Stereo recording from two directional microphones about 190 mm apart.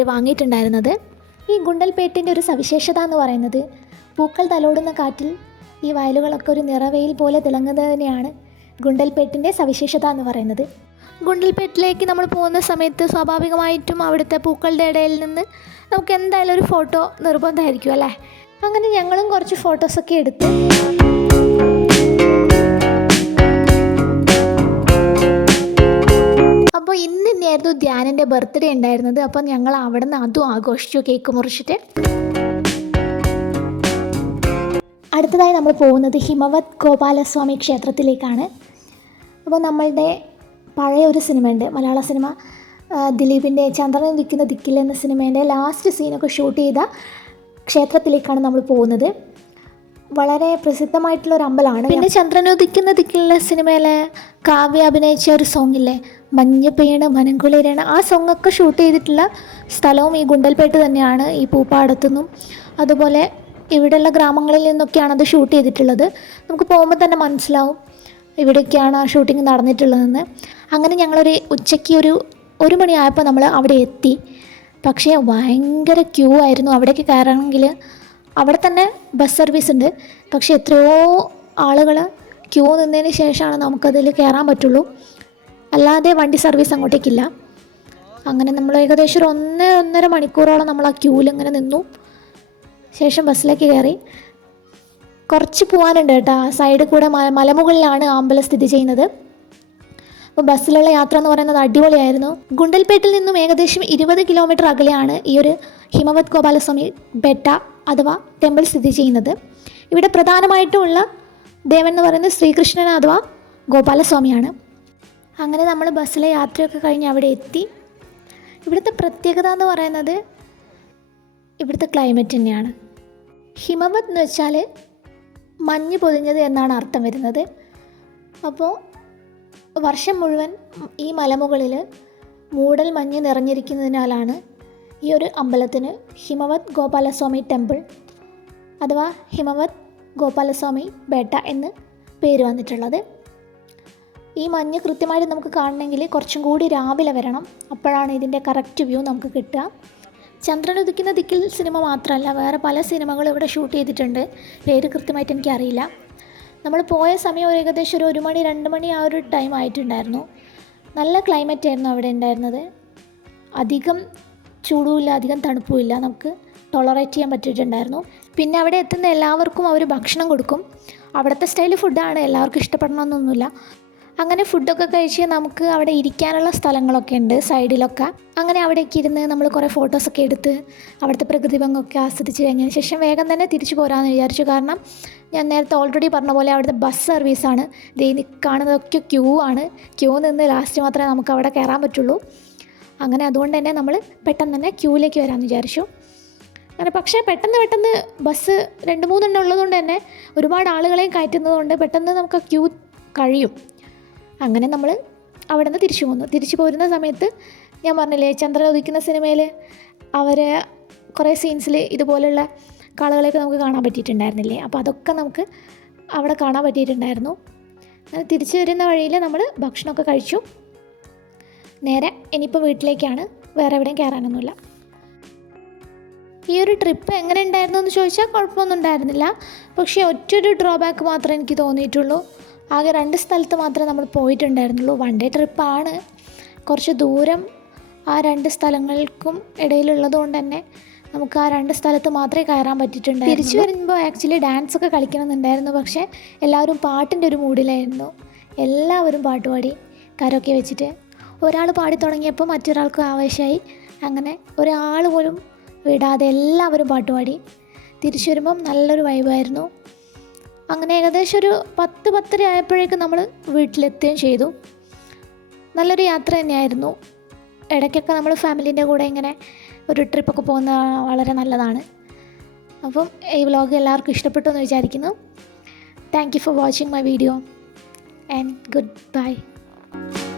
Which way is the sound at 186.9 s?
45° left (ahead or behind).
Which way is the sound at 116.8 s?
50° left (ahead or behind).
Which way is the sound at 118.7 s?
45° left (ahead or behind).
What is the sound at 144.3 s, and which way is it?
A woman's voice, 35° left (ahead or behind).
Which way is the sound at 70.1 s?
40° left (ahead or behind).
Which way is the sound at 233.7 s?
40° left (ahead or behind).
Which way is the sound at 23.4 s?
Centre (ahead or behind).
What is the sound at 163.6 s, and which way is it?
A woman's voice, 40° left (ahead or behind).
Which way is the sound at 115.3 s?
50° left (ahead or behind).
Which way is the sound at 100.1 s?
35° left (ahead or behind).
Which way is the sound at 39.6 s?
20° left (ahead or behind).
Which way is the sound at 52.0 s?
45° left (ahead or behind).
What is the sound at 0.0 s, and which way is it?
A woman's voice, 55° left (ahead or behind).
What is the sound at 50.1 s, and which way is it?
A woman's voice, 20° left (ahead or behind).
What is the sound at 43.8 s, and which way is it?
A woman's voice, 25° left (ahead or behind).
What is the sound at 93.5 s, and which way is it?
Speech, 40° left (ahead or behind).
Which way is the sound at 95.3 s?
35° left (ahead or behind).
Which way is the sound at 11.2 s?
55° left (ahead or behind).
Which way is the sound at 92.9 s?
40° left (ahead or behind).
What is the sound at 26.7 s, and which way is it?
A child's voice, 45° left (ahead or behind).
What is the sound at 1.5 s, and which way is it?
A woman's voice, 40° left (ahead or behind).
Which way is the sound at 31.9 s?
Centre (ahead or behind).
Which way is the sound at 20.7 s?
Centre (ahead or behind).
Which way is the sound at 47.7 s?
20° left (ahead or behind).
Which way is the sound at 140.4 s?
35° left (ahead or behind).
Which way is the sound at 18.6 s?
45° left (ahead or behind).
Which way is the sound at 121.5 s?
45° left (ahead or behind).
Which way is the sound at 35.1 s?
30° left (ahead or behind).